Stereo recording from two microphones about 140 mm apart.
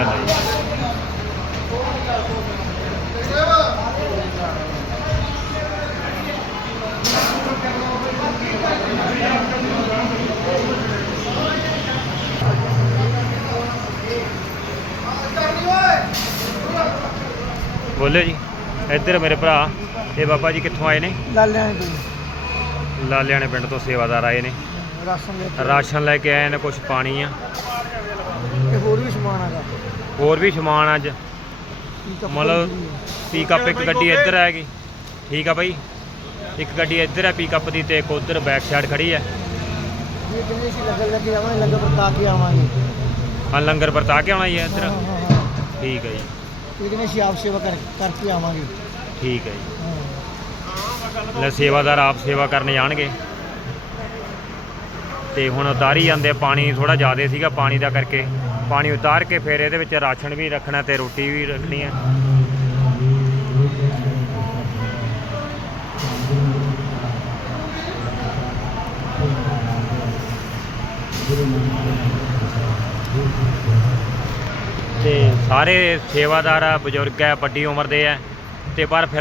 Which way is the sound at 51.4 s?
Centre (ahead or behind).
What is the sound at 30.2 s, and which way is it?
Speech, 5° right (ahead or behind).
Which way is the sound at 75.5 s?
5° right (ahead or behind).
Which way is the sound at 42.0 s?
40° left (ahead or behind).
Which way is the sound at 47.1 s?
55° left (ahead or behind).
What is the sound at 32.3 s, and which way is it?
Speech, 5° right (ahead or behind).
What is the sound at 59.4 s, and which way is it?
Speech, 20° right (ahead or behind).